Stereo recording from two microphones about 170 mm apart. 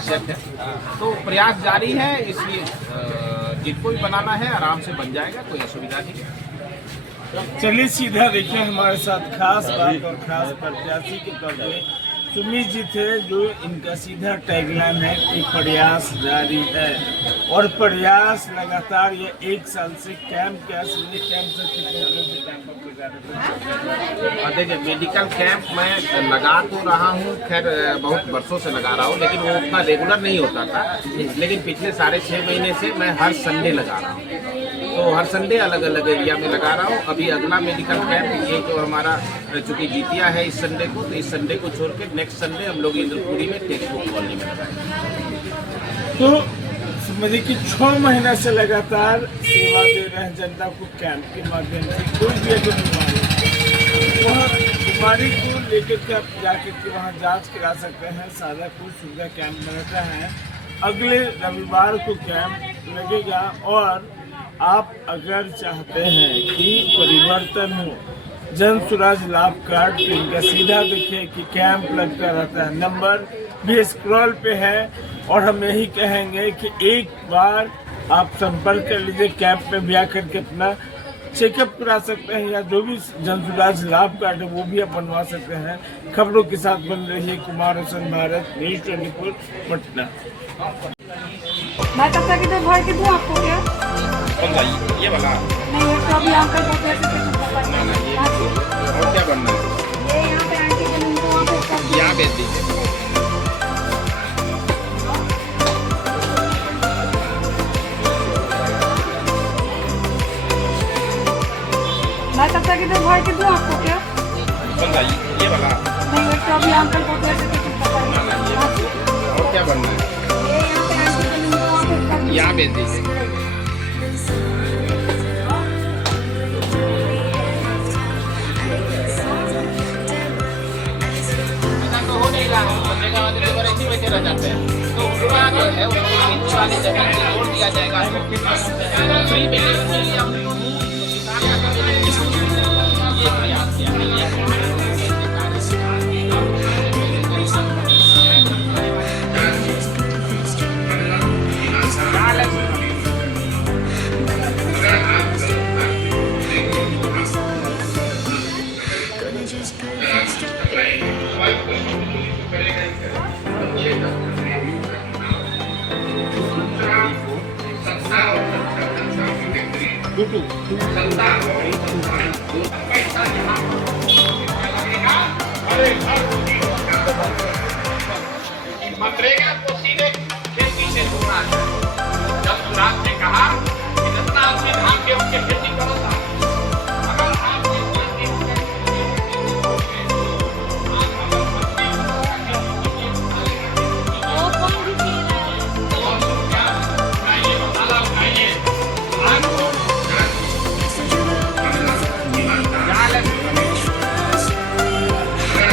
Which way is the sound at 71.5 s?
20° left (ahead or behind).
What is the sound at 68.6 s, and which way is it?
Speech, 20° left (ahead or behind).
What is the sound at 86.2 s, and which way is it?
Speech, 15° left (ahead or behind).